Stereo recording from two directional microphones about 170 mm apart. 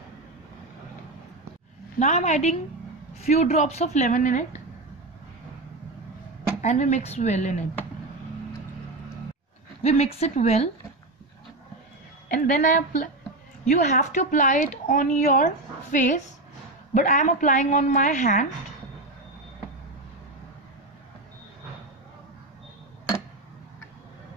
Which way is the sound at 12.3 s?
50° left (ahead or behind).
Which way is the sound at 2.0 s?
45° left (ahead or behind).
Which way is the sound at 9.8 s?
40° left (ahead or behind).